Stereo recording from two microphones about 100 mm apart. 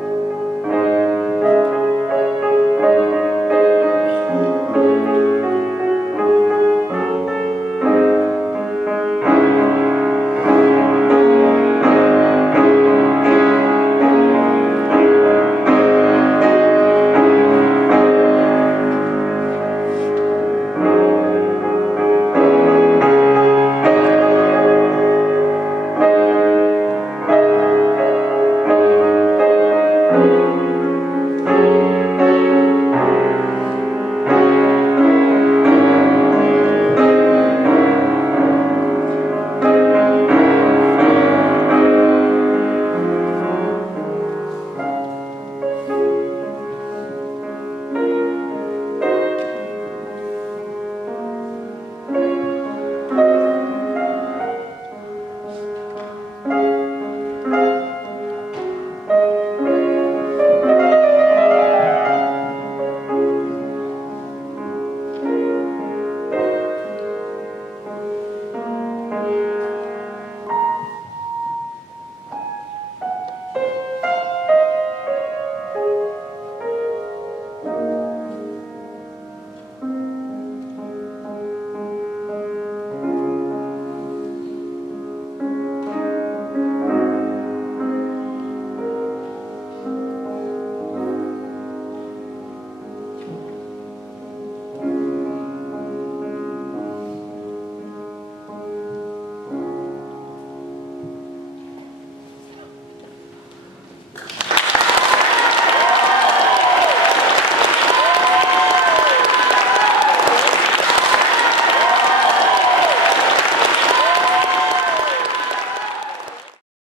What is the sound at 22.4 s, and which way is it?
Music, 5° right (ahead or behind).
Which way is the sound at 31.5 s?
5° right (ahead or behind).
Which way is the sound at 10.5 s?
10° right (ahead or behind).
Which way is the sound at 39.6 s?
5° right (ahead or behind).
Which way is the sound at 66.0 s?
10° right (ahead or behind).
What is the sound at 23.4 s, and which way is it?
Music, 15° right (ahead or behind).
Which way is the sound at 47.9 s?
5° right (ahead or behind).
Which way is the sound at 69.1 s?
10° right (ahead or behind).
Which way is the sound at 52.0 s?
10° right (ahead or behind).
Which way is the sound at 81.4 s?
5° right (ahead or behind).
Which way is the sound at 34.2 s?
5° right (ahead or behind).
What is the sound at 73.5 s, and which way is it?
Music, 10° right (ahead or behind).